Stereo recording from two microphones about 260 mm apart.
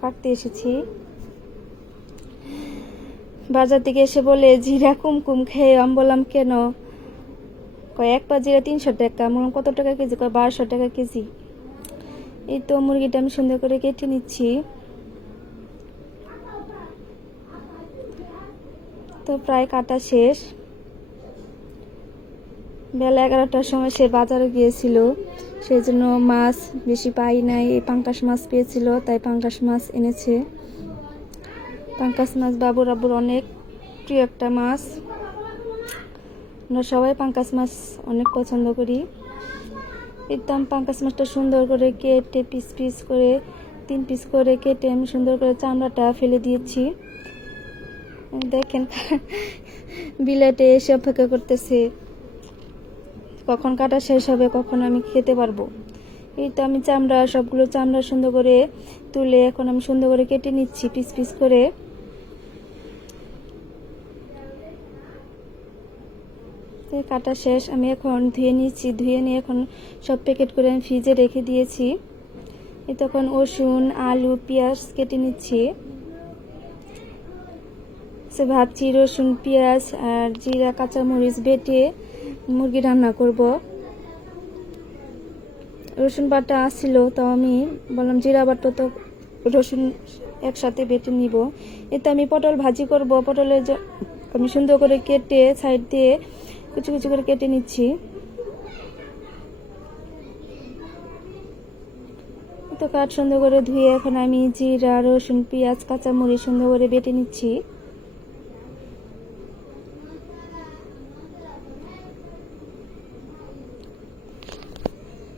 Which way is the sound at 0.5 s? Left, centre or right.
Left.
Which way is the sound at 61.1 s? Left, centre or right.
Right.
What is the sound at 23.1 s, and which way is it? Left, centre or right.
Speech, centre.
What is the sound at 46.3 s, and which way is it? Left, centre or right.
Speech, centre.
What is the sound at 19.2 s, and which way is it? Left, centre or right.
A woman's voice, centre.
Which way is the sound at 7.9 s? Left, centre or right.
Centre.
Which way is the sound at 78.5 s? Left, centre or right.
Centre.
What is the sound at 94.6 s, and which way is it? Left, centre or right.
A woman's voice, centre.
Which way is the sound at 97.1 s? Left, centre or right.
Centre.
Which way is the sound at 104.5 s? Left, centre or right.
Right.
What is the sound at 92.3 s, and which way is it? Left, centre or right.
A woman's voice, centre.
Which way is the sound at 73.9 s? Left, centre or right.
Centre.